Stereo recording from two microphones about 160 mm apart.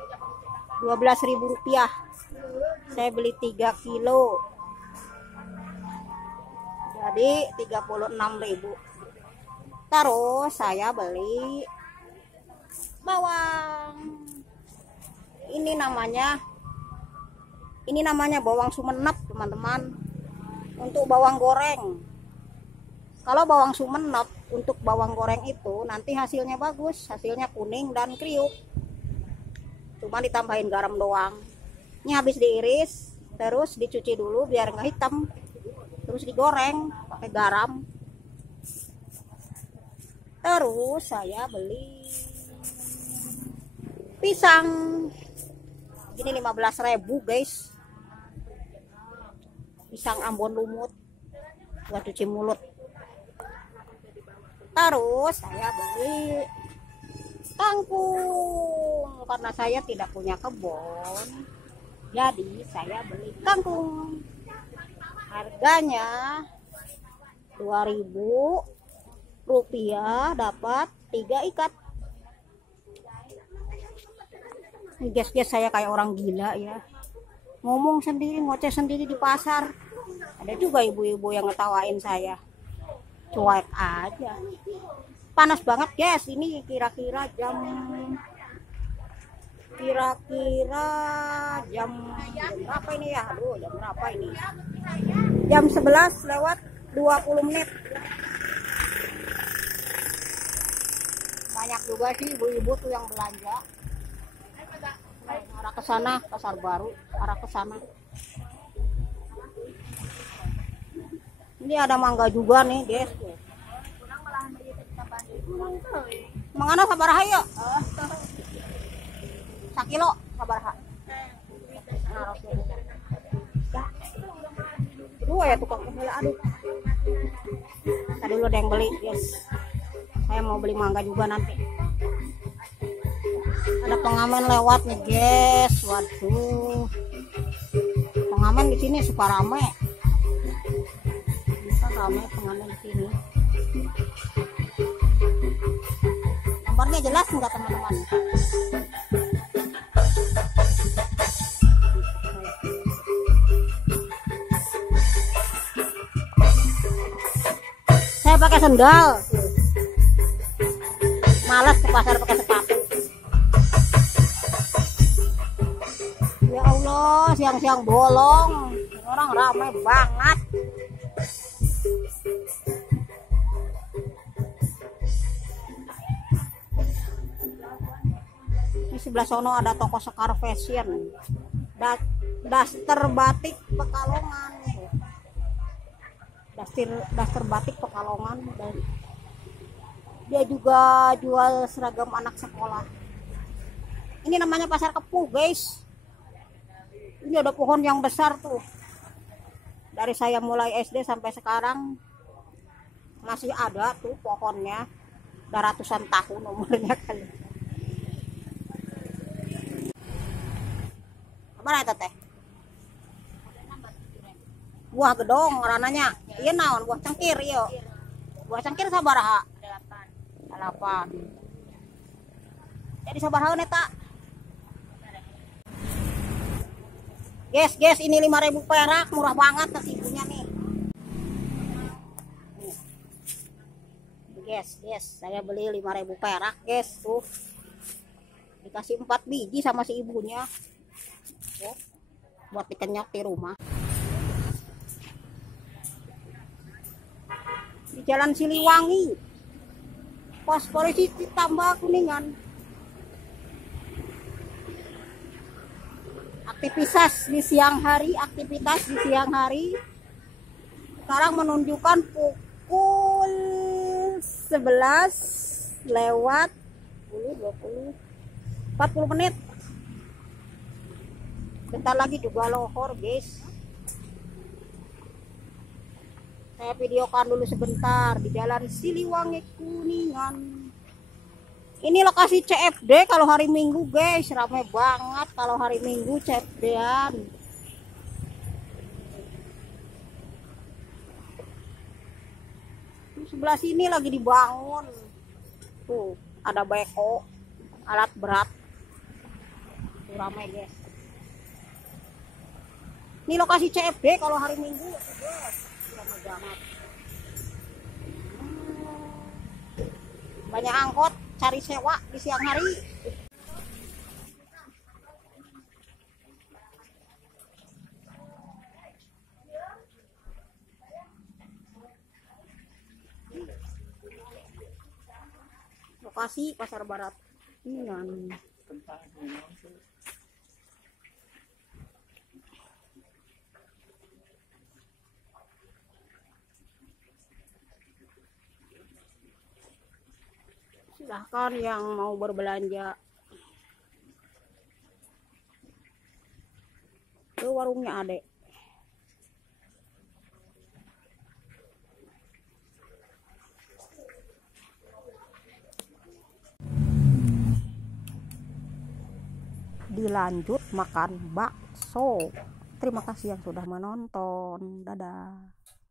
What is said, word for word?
dua belas ribu rupiah. Saya beli tiga kilo. Jadi tiga puluh enam ribu. Terus saya beli bawang. Ini namanya Ini namanya bawang Sumenep, teman-teman. Untuk bawang goreng. Kalau bawang Sumenep untuk bawang goreng itu nanti hasilnya bagus, hasilnya kuning dan kriuk. Cuma ditambahin garam doang. Ini habis diiris, terus dicuci dulu biar nggak hitam. Terus digoreng pakai garam. Terus saya beli pisang. Ini lima belas ribu, guys. Pisang Ambon lumut buat cuci mulut. Terus saya beli kangkung karena saya tidak punya kebun. Jadi saya beli kangkung. Harganya dua ribu rupiah dapat tiga ikat. Guys-guys, saya kayak orang gila ya. Ngomong sendiri, ngoceh sendiri di pasar. Ada juga ibu-ibu yang ngetawain saya. Cuek aja. Panas banget, guys. Ini kira-kira jam Kira-kira jam, jam berapa ini ya? Aduh, jam berapa ini? Jam sebelas lewat dua puluh menit. Banyak juga sih ibu-ibu tuh yang belanja. Arah ke sana, Pasar Baru, arah ke sana. Ini ada mangga juga nih, guys. Mangana sabaraha ya? Sakilo sabaraha? Dua ya tukang kehela, aduh. Tadi dulu ada yang beli, guys. Saya mau beli mangga juga nanti. Ada pengamen lewat nih, guys. Waduh. Pengamen di sini suka rame. Bisa rame pengamen di sini. Nomornya jelas enggak, teman-teman? Saya pakai sendal. Malas ke pasar pakai sepatu. Ya Allah, siang-siang bolong. Orang ramai banget. Di sebelah sono ada toko Sekar Fashion. Da daster batik Pekalongan. Daster, daster batik Pekalongan. Dan dia juga jual seragam anak sekolah. Ini namanya Pasar Kepu, guys. Ini ada pohon yang besar tuh. Dari saya mulai S D sampai sekarang Masih ada tuh pohonnya, udah ratusan tahun umurnya kali. Apa itu teh? Buah gedong rananya. Iya naon buah cengkir iya. Buah cengkir sabaraha? delapan. delapan. Jadi sabaraha eta? Guys, guys, ini lima ribu perak, murah banget nasi ibunya nih. nih. Guys, guys, saya beli lima ribu perak, guys, tuh. Dikasih empat biji sama si ibunya. Tuh. Buat dikenyot di rumah. Di Jalan Siliwangi. Pos polisi ditambah Kuningan. Aktivitas di siang hari, aktivitas di siang hari sekarang menunjukkan pukul sebelas lewat dua puluh empat puluh menit. Bentar lagi juga lohor, guys. Saya videokan dulu sebentar di Jalan Siliwangi Kuningan. Ini lokasi C F D kalau hari Minggu, guys, ramai banget kalau hari Minggu C F D-an. Sebelah sini lagi dibangun. Tuh, ada beko, alat berat. Tuh, ramai, guys. Ini lokasi C F D kalau hari Minggu, guys. Ramai banget. Banyak angkot cari sewa di siang hari. Lokasi Pasar Barat Kuningan. Silahkan yang mau berbelanja. Itu warungnya adek. Dilanjut makan bakso. Terima kasih yang sudah menonton. Dadah.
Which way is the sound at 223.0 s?
Centre (ahead or behind).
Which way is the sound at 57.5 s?
5° right (ahead or behind).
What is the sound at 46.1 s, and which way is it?
Speech, 5° right (ahead or behind).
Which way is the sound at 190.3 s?
Centre (ahead or behind).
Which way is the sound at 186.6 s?
5° left (ahead or behind).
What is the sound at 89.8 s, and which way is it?
A woman's voice, centre (ahead or behind).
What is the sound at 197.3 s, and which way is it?
Speech, centre (ahead or behind).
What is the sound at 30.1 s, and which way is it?
Speech, centre (ahead or behind).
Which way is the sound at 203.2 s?
Centre (ahead or behind).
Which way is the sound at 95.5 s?
15° right (ahead or behind).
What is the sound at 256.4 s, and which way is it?
A woman's voice, 5° left (ahead or behind).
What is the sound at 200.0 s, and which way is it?
Speech, centre (ahead or behind).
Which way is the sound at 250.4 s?
5° right (ahead or behind).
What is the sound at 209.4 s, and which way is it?
Vehicle, 65° right (ahead or behind).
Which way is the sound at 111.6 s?
Centre (ahead or behind).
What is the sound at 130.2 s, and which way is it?
Music, centre (ahead or behind).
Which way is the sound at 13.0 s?
5° right (ahead or behind).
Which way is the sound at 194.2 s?
Centre (ahead or behind).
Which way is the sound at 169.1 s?
10° left (ahead or behind).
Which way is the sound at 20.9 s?
5° right (ahead or behind).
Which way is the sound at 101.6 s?
5° right (ahead or behind).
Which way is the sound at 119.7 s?
5° left (ahead or behind).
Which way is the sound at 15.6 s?
10° right (ahead or behind).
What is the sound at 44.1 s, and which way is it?
Speech, centre (ahead or behind).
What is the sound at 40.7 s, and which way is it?
Speech, 15° left (ahead or behind).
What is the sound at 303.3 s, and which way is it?
A woman's voice, 5° right (ahead or behind).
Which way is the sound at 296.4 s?
Centre (ahead or behind).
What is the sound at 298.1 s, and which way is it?
Speech, centre (ahead or behind).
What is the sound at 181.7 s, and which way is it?
Music, 5° left (ahead or behind).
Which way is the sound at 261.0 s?
Centre (ahead or behind).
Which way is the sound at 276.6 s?
5° right (ahead or behind).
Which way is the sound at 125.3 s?
5° right (ahead or behind).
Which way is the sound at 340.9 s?
Centre (ahead or behind).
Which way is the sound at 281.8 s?
Centre (ahead or behind).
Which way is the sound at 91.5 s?
Centre (ahead or behind).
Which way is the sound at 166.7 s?
5° left (ahead or behind).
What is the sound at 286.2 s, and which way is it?
A woman's voice, 5° left (ahead or behind).